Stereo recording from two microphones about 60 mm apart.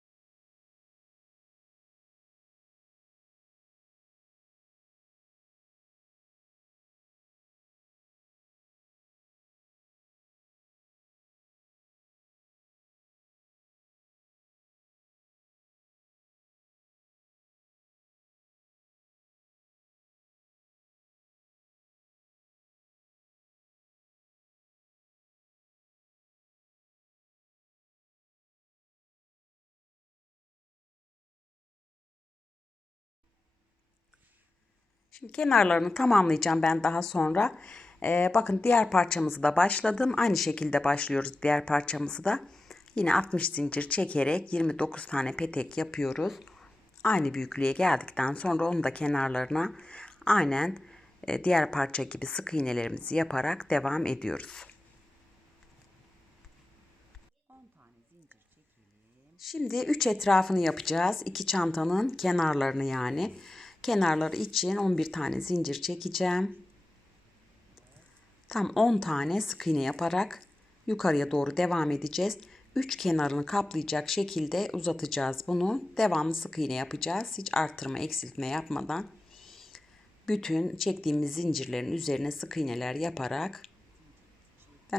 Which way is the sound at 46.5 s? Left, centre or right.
Centre.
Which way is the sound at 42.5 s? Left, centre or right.
Centre.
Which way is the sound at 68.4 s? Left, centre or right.
Centre.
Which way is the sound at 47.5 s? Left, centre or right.
Centre.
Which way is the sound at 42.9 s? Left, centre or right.
Centre.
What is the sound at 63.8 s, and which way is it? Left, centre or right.
Speech, centre.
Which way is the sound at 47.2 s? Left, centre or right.
Centre.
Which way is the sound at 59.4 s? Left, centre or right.
Centre.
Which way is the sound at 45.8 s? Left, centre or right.
Centre.